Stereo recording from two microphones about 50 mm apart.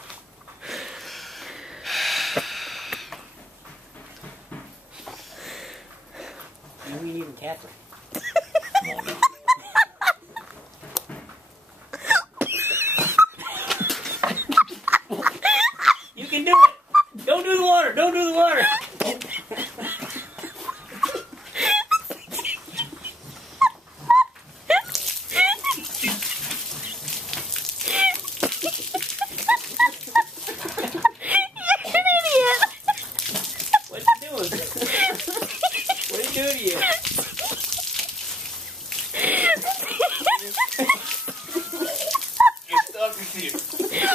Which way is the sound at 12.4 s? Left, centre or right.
Right.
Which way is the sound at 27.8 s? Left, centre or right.
Centre.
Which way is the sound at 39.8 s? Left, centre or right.
Right.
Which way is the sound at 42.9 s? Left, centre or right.
Centre.